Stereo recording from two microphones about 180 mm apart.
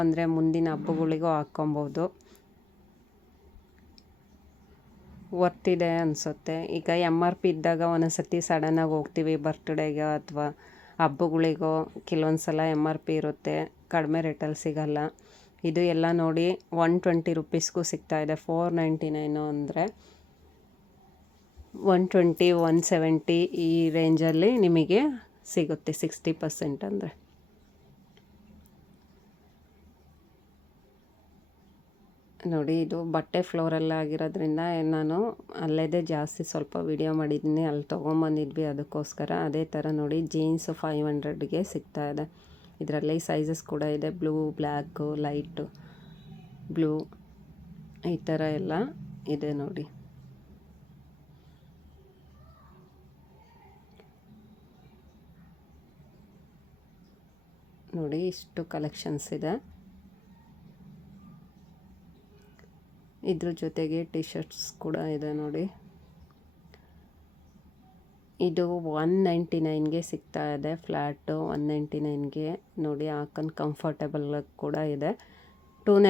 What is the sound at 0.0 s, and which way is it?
Speech, 5° left (ahead or behind).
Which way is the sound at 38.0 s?
10° left (ahead or behind).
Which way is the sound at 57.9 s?
15° left (ahead or behind).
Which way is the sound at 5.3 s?
5° left (ahead or behind).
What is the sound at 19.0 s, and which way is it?
Speech, 30° left (ahead or behind).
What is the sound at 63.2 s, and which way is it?
A woman's voice, 15° left (ahead or behind).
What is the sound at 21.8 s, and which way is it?
Speech, 10° left (ahead or behind).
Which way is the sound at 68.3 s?
10° left (ahead or behind).